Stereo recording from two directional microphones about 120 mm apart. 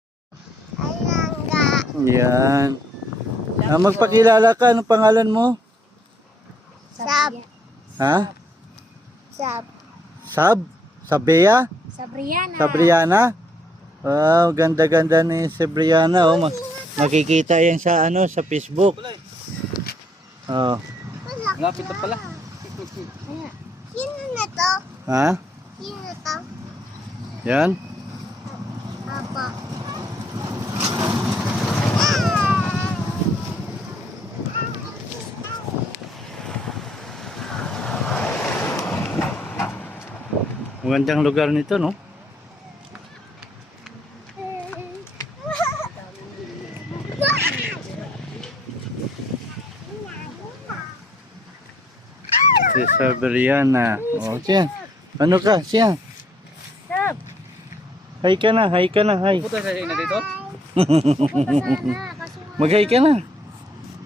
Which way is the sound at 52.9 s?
10° right (ahead or behind).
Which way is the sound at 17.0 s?
65° right (ahead or behind).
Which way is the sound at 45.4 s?
20° left (ahead or behind).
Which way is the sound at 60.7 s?
55° right (ahead or behind).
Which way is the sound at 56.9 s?
15° left (ahead or behind).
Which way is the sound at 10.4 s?
20° right (ahead or behind).